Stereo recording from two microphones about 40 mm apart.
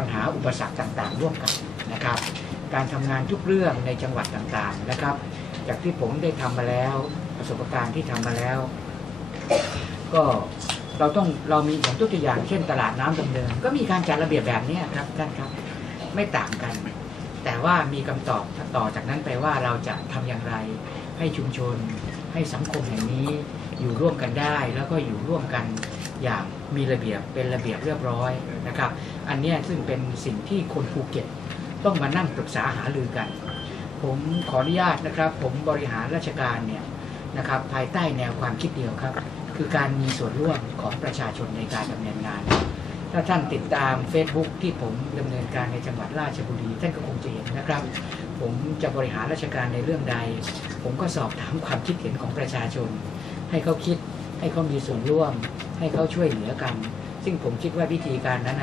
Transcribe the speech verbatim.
ปัญหาอุปสรรคต่างๆร่วมกันนะครับการทำงานทุกเรื่องในจังหวัดต่างๆนะครับจากที่ผมได้ทำมาแล้วประสบการณ์ที่ทำมาแล้วก็เราต้องเรามีอย่างตัวอย่างเช่นตลาดน้ำดำเนินก็มีการจัดระเบียบแบบนี้ครับท่านครับไม่ต่างกันแต่ว่ามีคำตอบต่อจากนั้นไปว่าเราจะทำอย่างไรให้ชุมชนให้สังคมแห่งนี้อยู่ร่วมกันได้แล้วก็อยู่ร่วมกันอย่างมีระเบียบเป็นระเบียบเรียบร้อยนะครับอันนี้ซึ่งเป็นสิ่งที่คนภูเก็ตต้องมานั่งปรึกษาหารือกันผมขออนุญาตนะครับผมบริหารราชการเนี่ยนะครับภายใต้แนวความคิดเดียวครับคือการมีส่วนร่วมของประชาชนในการดำเนินงานถ้าท่านติดตาม Facebook ที่ผมดำเนินการในจังหวัดราชบุรีท่านก็คงจะเห็นนะครับผมจะบริหารราชการในเรื่องใดผมก็สอบถามความคิดเห็นของประชาชนให้เขาคิดให้เขามีส่วนร่วมให้เขาช่วยเหลือกันซึ่งผมคิดว่าวิธีการนั้น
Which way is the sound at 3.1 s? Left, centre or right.
Centre.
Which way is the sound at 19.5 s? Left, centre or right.
Centre.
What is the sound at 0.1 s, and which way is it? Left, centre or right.
Speech, centre.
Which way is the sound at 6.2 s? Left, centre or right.
Centre.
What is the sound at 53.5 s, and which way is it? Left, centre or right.
Speech, centre.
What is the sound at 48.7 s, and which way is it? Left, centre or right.
Speech, centre.